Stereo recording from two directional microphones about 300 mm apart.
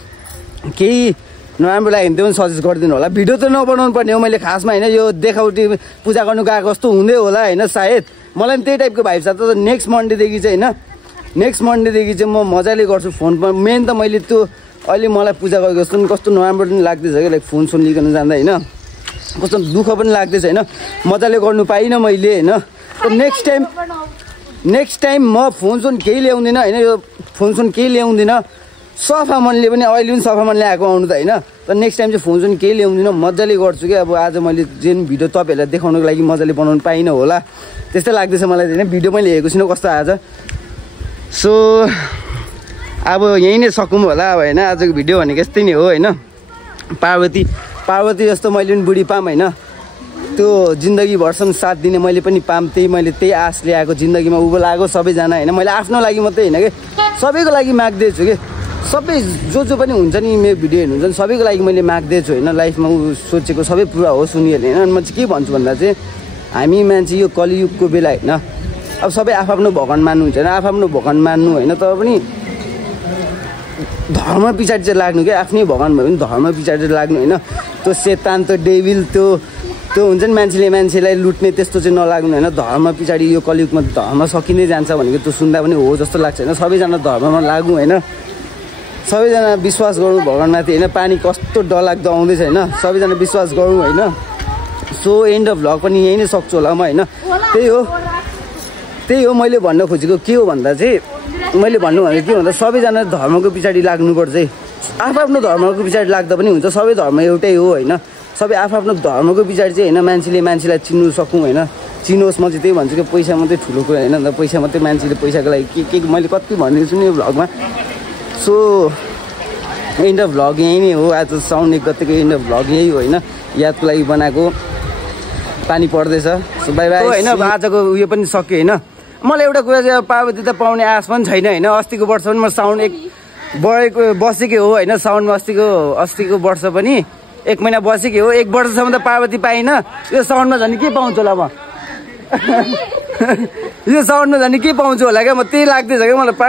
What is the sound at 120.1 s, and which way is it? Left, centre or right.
A man's voice, centre.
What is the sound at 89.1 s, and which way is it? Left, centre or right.
Speech, centre.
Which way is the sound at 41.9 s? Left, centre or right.
Centre.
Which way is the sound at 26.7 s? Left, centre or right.
Centre.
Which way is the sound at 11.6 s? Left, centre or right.
Centre.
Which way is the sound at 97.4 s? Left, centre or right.
Centre.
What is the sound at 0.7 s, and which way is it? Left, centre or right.
Speech, centre.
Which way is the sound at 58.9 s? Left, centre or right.
Centre.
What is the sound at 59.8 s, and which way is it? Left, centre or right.
Speech, centre.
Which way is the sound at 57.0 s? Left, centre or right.
Centre.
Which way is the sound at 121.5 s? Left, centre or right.
Centre.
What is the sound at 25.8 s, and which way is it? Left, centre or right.
A man's voice, centre.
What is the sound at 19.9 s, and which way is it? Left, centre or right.
A man's voice, centre.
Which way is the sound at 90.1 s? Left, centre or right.
Centre.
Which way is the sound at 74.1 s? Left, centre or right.
Centre.